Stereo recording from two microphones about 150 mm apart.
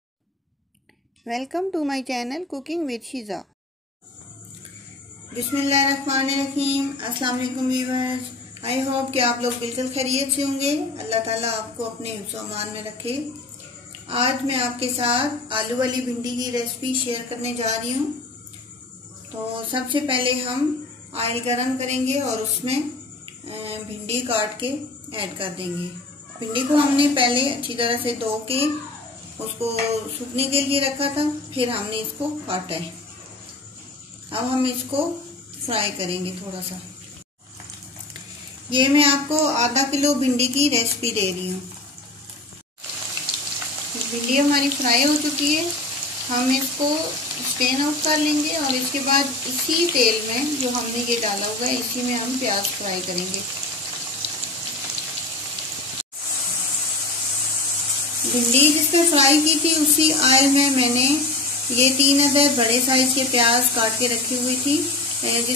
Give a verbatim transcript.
Welcome to my channel cooking with Sheeza. बिस्मिल्लाहिर्रहमानिर्रहीम। अस्सलाम वालेकुम व्यूअर्स, आई होप कि आप लोग बिल्कुल खैरियत से होंगे। अल्लाह ताला आपको अपने हिफ्ज़ व अमान में रखे। आज मैं आपके साथ आलू वाली भिंडी की रेसिपी शेयर करने जा रही हूँ। तो सबसे पहले हम ऑयल गरम करेंगे और उसमें भिंडी काट के ऐड कर देंगे। भिंडी को हमने पहले अच्छी तरह से धो के उसको सूखने के लिए रखा था, फिर हमने इसको काटा है। अब हम इसको फ्राई करेंगे थोड़ा सा। ये मैं आपको आधा किलो भिंडी की रेसिपी दे रही हूँ। भिंडी हमारी फ्राई हो चुकी है। हम इसको स्टेन आउट कर लेंगे और इसके बाद इसी तेल में जो हमने ये डाला हुआ है, इसी में हम प्याज फ्राई करेंगे। भिंडी जिसमें फ्राई की थी उसी ऑयल में मैंने ये तीन अदद बड़े साइज के प्याज काट के रखी हुई थी।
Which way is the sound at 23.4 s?
40° right (ahead or behind).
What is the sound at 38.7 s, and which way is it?
A woman's voice, 35° right (ahead or behind).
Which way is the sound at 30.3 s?
40° right (ahead or behind).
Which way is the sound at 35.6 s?
40° right (ahead or behind).